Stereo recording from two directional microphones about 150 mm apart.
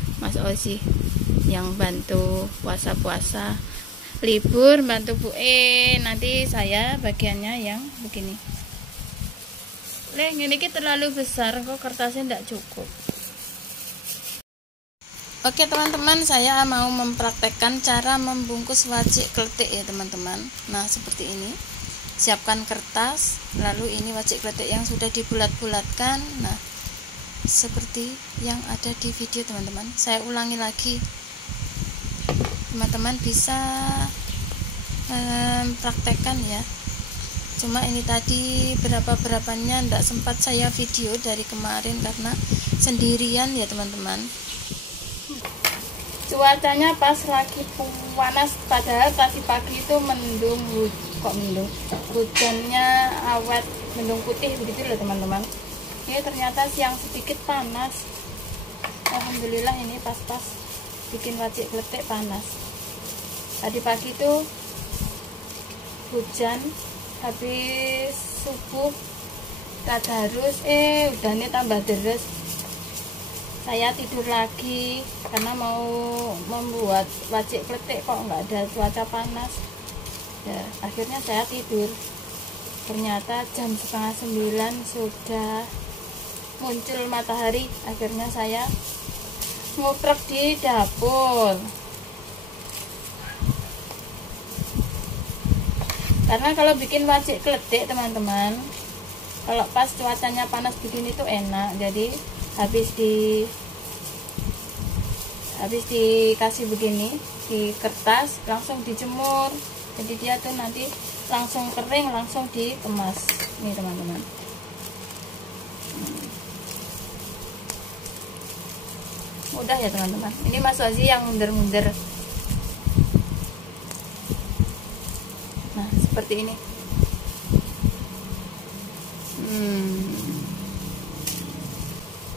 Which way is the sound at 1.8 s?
5° left (ahead or behind).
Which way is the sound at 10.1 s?
5° right (ahead or behind).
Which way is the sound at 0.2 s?
5° left (ahead or behind).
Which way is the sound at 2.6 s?
5° right (ahead or behind).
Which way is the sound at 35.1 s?
15° left (ahead or behind).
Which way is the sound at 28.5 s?
20° left (ahead or behind).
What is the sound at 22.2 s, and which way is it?
Speech, 20° left (ahead or behind).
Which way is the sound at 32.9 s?
20° left (ahead or behind).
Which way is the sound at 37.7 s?
20° left (ahead or behind).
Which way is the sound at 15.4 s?
20° left (ahead or behind).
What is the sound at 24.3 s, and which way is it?
Speech, 20° left (ahead or behind).